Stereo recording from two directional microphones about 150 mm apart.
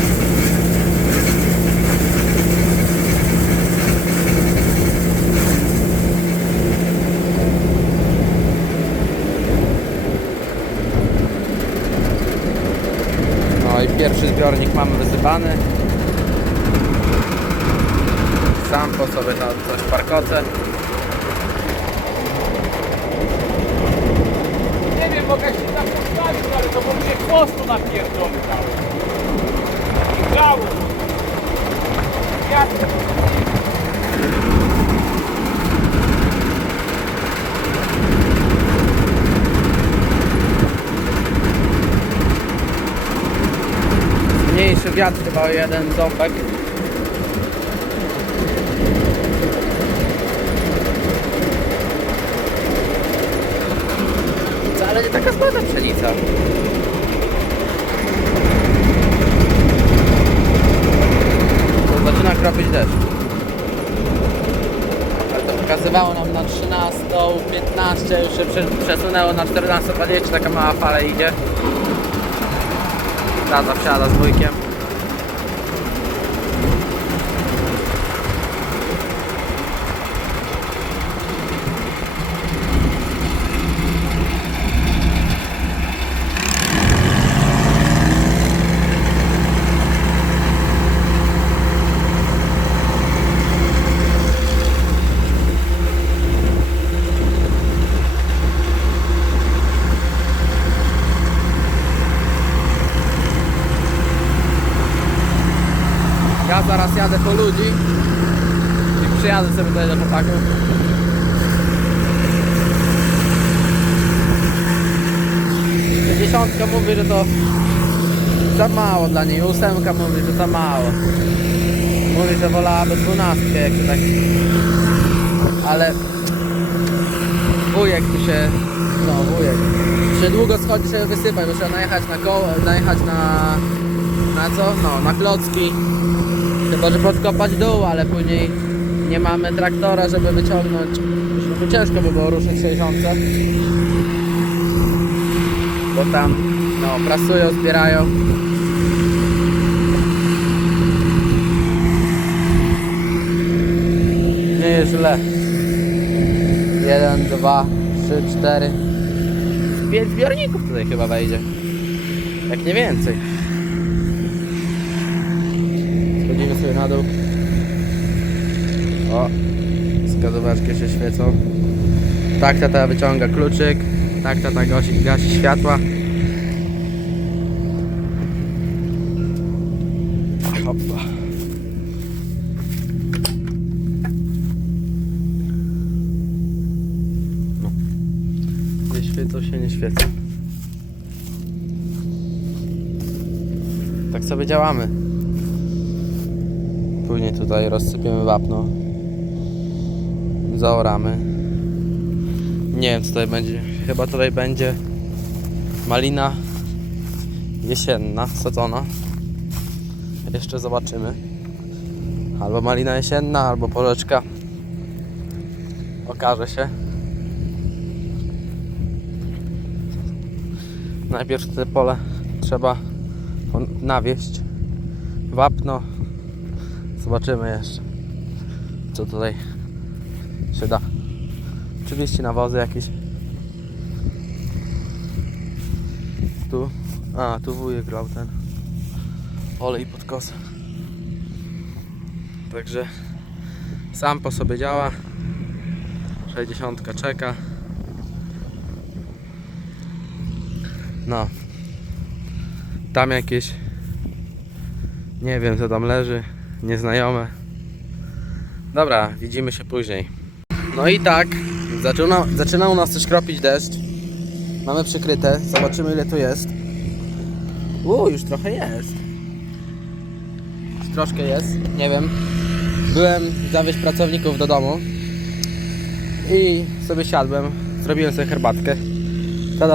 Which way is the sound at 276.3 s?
25° right (ahead or behind).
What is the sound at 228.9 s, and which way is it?
Speech, 5° left (ahead or behind).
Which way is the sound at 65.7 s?
25° right (ahead or behind).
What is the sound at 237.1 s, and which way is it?
Speech, 5° right (ahead or behind).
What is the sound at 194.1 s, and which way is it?
Speech, 15° right (ahead or behind).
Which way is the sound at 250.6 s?
15° right (ahead or behind).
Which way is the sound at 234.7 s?
70° right (ahead or behind).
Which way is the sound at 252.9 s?
5° right (ahead or behind).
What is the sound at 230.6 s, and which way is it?
Speech, 20° left (ahead or behind).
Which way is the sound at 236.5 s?
10° left (ahead or behind).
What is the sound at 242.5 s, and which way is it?
Speech, centre (ahead or behind).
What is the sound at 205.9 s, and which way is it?
Speech, 10° right (ahead or behind).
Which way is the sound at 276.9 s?
15° right (ahead or behind).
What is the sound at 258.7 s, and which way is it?
Speech, 10° right (ahead or behind).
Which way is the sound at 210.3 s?
10° right (ahead or behind).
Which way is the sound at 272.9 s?
30° right (ahead or behind).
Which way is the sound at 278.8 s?
50° right (ahead or behind).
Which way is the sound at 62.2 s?
10° right (ahead or behind).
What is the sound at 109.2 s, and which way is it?
Speech, 10° right (ahead or behind).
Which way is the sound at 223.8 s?
10° right (ahead or behind).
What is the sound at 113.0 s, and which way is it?
Vehicle, 5° right (ahead or behind).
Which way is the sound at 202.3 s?
5° right (ahead or behind).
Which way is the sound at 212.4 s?
20° right (ahead or behind).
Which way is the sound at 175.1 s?
90° right.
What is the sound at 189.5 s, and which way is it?
Speech, 15° left (ahead or behind).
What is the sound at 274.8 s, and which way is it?
Vehicle, 90° right.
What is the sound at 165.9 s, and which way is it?
Vehicle, 75° right (ahead or behind).